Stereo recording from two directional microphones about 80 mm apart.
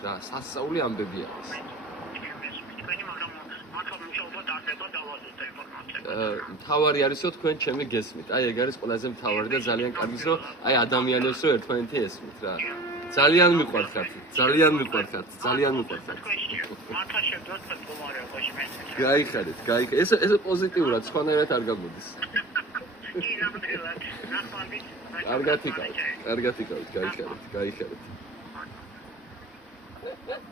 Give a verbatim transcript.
და სასწაული ამბებია ეს. მთავარი არისო თქვენ ჩემი გესმით. აი ეგ არის ყველაზე მთავარი და ძალიან კარგის რომ აი ადამიანებს რო ერთმანეთი ესმით რა. ძალიან მიყვარხართ, ძალიან მიყვარხართ, ძალიან მიყვარხართ. გაიხარეთ, გაიხარეთ. ეს ეს პოზიტიურად სხვანაირად არ გამოდის. კარგად იკავით, კარგად იკავით, გაიხარეთ, გაიხარეთ.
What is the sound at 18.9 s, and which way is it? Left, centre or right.
Speech, left.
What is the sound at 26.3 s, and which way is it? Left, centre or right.
Speech, left.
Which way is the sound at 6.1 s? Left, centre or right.
Left.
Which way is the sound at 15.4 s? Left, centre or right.
Left.